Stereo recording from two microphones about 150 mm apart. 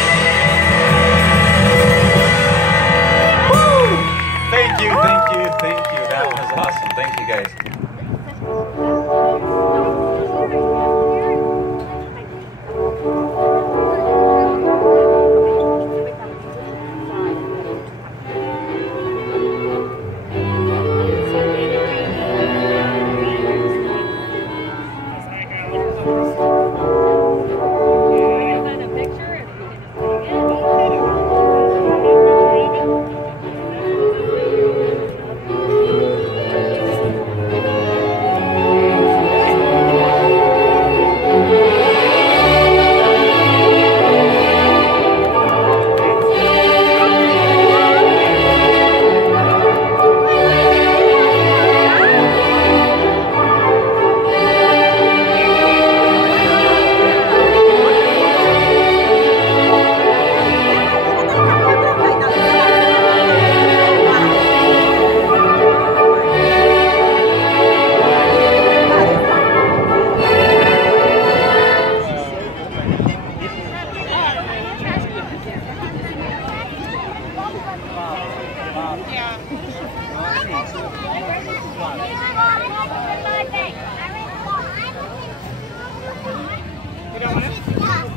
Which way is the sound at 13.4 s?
30° left (ahead or behind).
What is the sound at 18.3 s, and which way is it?
Music, 30° left (ahead or behind).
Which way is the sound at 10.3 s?
25° left (ahead or behind).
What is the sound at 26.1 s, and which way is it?
Music, 35° left (ahead or behind).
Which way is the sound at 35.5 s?
30° left (ahead or behind).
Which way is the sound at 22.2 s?
25° left (ahead or behind).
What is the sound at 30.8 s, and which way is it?
Music, 40° left (ahead or behind).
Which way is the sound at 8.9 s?
30° left (ahead or behind).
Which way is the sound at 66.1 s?
25° left (ahead or behind).